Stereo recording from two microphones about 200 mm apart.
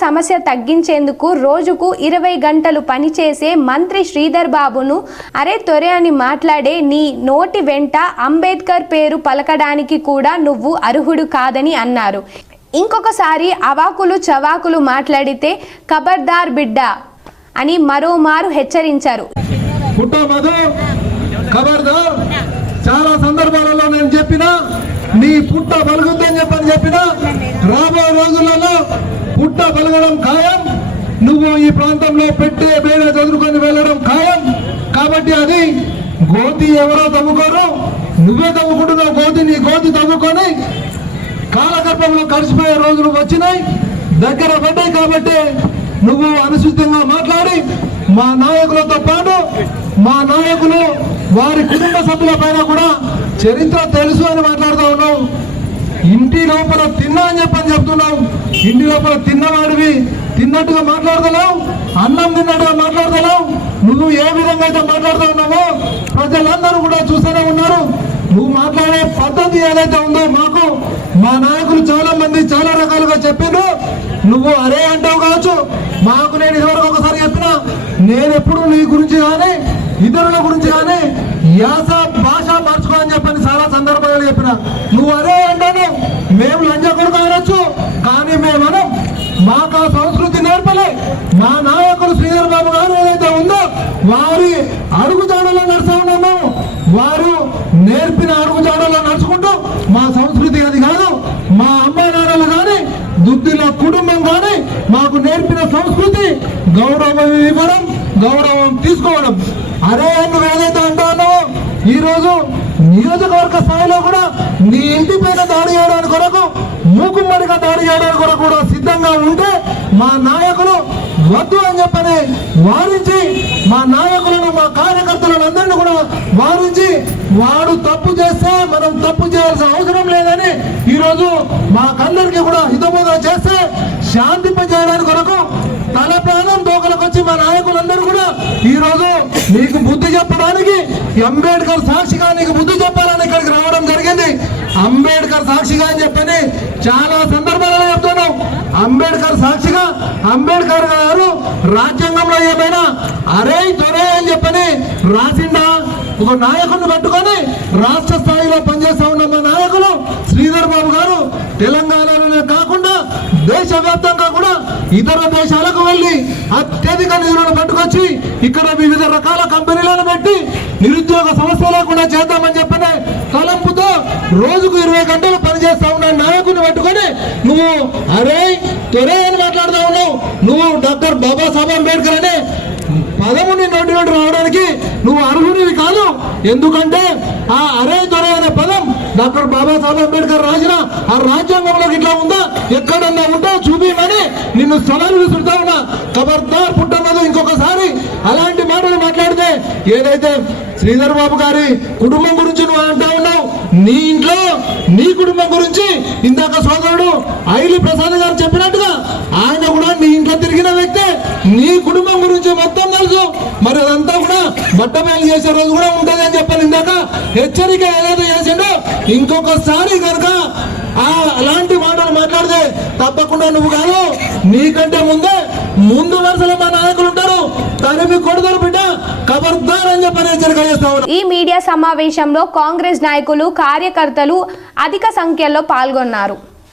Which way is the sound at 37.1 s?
60° right (ahead or behind).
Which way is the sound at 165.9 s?
55° right (ahead or behind).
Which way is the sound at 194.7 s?
60° right (ahead or behind).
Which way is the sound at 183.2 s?
55° right (ahead or behind).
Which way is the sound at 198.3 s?
60° right (ahead or behind).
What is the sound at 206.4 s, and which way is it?
A man's voice, 55° right (ahead or behind).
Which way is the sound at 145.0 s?
55° right (ahead or behind).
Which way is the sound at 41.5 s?
50° right (ahead or behind).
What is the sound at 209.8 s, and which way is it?
Speech, 50° right (ahead or behind).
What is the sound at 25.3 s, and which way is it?
A man's voice, 60° right (ahead or behind).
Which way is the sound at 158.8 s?
50° right (ahead or behind).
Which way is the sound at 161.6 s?
55° right (ahead or behind).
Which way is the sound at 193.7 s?
55° right (ahead or behind).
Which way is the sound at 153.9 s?
55° right (ahead or behind).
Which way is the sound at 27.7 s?
55° right (ahead or behind).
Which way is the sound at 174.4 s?
55° right (ahead or behind).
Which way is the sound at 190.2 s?
55° right (ahead or behind).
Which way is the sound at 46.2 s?
50° right (ahead or behind).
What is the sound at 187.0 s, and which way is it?
A man's voice, 55° right (ahead or behind).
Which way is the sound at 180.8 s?
50° right (ahead or behind).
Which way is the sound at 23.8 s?
60° right (ahead or behind).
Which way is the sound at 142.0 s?
60° right (ahead or behind).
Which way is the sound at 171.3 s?
45° right (ahead or behind).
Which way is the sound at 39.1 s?
60° right (ahead or behind).